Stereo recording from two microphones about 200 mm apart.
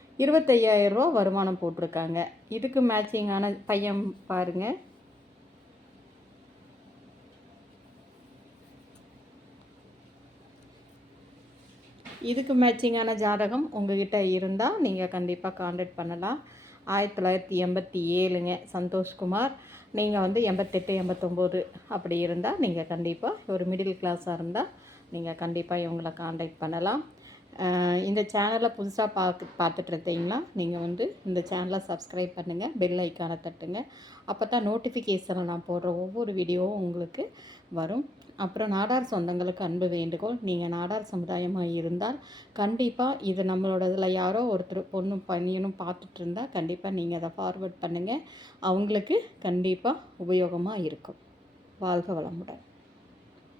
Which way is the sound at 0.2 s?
15° right (ahead or behind).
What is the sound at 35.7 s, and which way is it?
A woman's voice, 20° right (ahead or behind).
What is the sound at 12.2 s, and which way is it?
A woman's voice, 30° right (ahead or behind).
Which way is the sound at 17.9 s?
10° right (ahead or behind).